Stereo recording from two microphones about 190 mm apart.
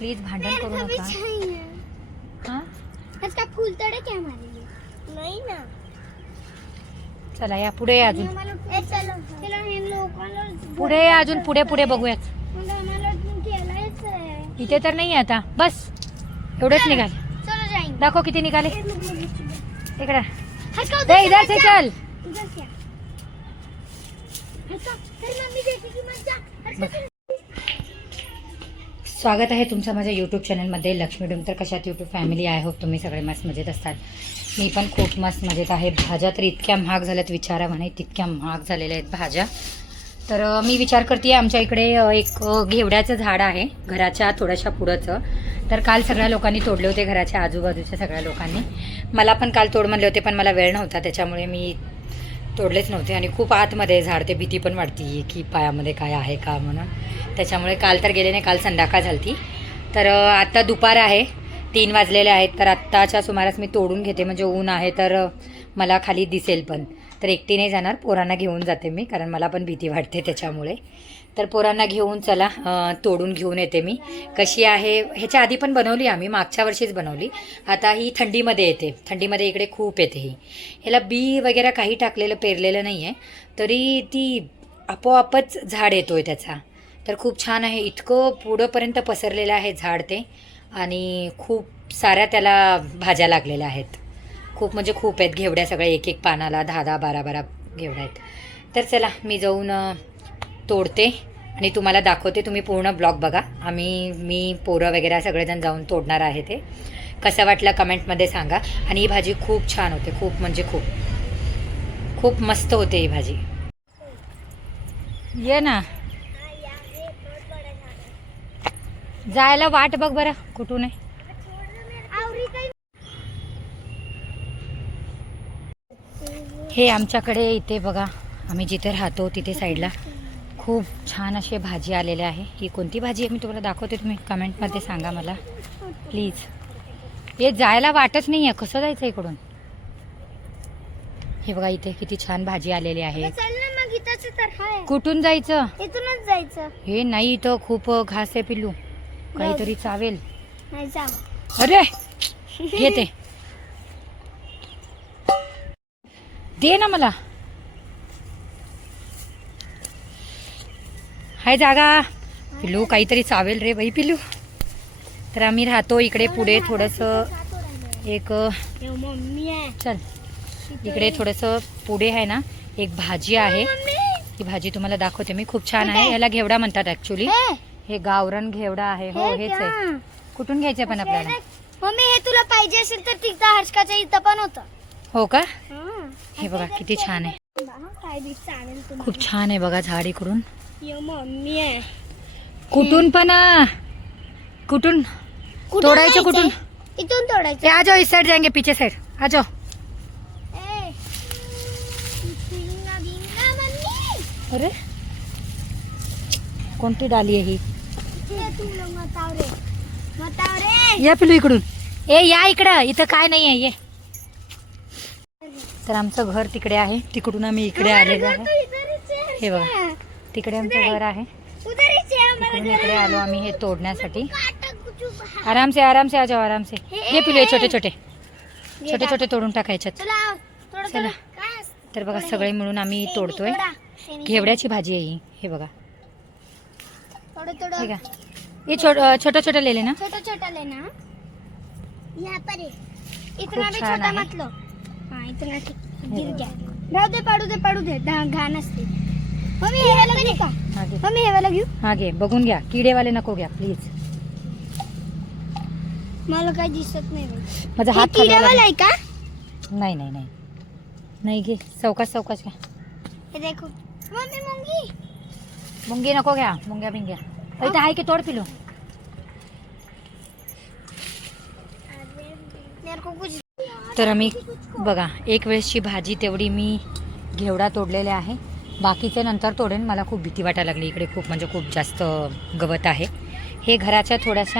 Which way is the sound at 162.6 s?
Centre (ahead or behind).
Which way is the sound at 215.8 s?
10° left (ahead or behind).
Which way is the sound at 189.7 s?
10° left (ahead or behind).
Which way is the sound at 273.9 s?
5° left (ahead or behind).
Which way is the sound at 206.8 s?
20° right (ahead or behind).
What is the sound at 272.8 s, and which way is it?
Vehicle, 5° left (ahead or behind).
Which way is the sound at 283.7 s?
10° left (ahead or behind).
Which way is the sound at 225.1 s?
35° left (ahead or behind).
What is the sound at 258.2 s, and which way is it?
Speech, 50° left (ahead or behind).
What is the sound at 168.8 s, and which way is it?
Speech, 35° left (ahead or behind).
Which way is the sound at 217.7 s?
45° right (ahead or behind).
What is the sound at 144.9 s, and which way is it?
Speech, 5° right (ahead or behind).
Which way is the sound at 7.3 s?
15° right (ahead or behind).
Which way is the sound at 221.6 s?
45° right (ahead or behind).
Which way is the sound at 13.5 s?
40° right (ahead or behind).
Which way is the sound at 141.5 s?
20° right (ahead or behind).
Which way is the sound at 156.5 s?
10° left (ahead or behind).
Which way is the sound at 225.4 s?
Centre (ahead or behind).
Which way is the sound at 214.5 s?
5° left (ahead or behind).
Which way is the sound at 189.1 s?
35° left (ahead or behind).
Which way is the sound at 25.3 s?
45° right (ahead or behind).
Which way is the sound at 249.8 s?
35° right (ahead or behind).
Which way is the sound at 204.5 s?
35° right (ahead or behind).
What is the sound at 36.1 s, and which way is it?
A woman's voice, 10° left (ahead or behind).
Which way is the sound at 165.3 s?
5° right (ahead or behind).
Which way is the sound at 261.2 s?
25° right (ahead or behind).